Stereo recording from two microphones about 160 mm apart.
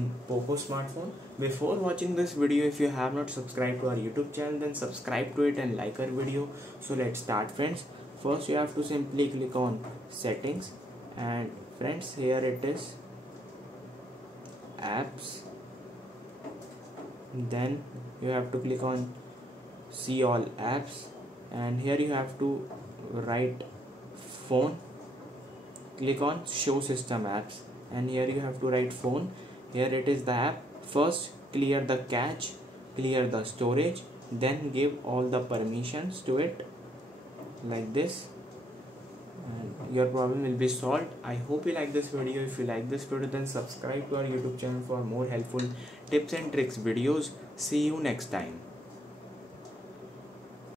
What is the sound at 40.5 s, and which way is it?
Speech, 5° right (ahead or behind).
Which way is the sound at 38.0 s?
30° right (ahead or behind).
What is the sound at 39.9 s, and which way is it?
Speech, 25° right (ahead or behind).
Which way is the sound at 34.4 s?
35° right (ahead or behind).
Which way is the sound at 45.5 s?
10° right (ahead or behind).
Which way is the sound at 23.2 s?
30° right (ahead or behind).